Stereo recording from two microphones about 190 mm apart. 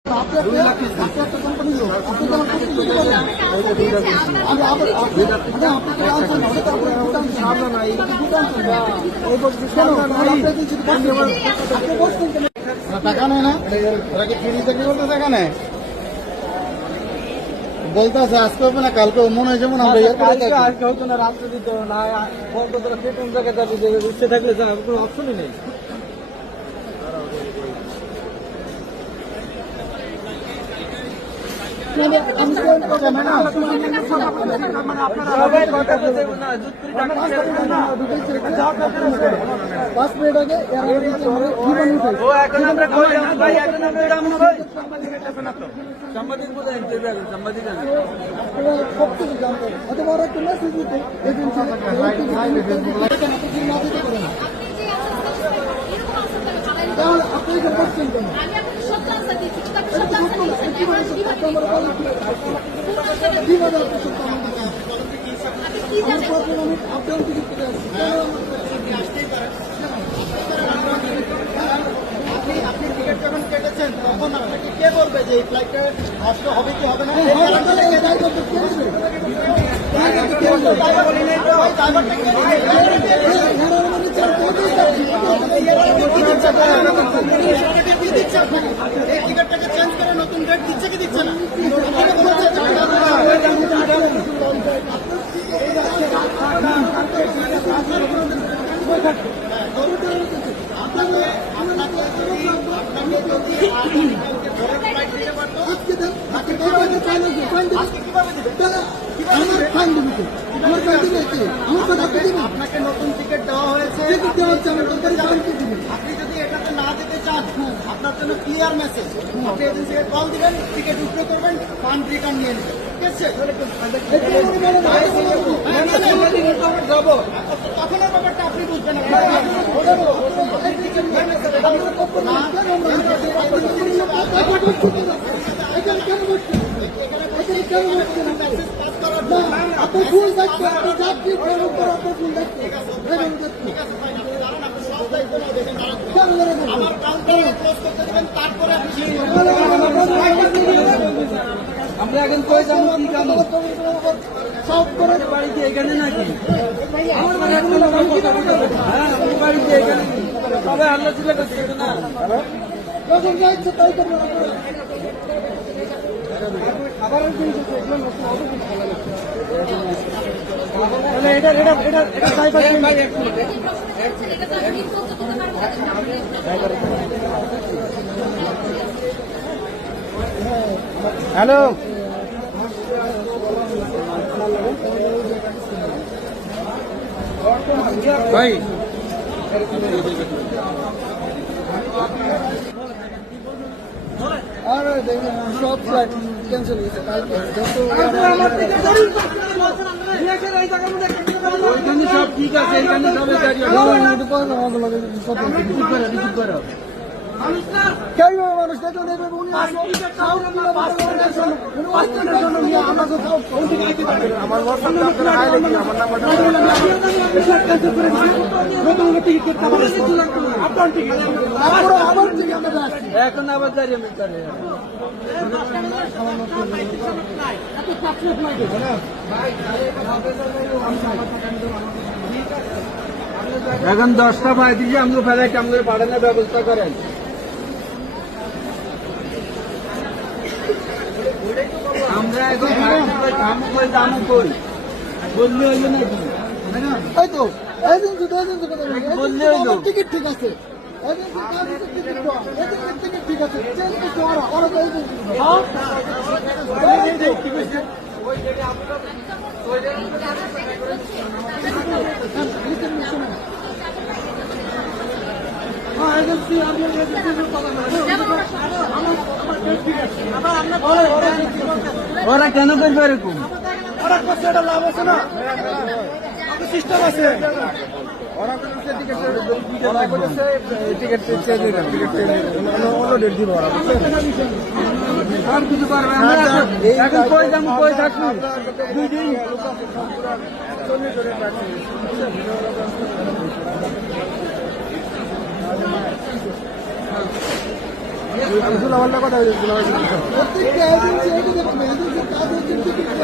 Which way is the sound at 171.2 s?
15° left (ahead or behind).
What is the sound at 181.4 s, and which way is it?
Speech, centre (ahead or behind).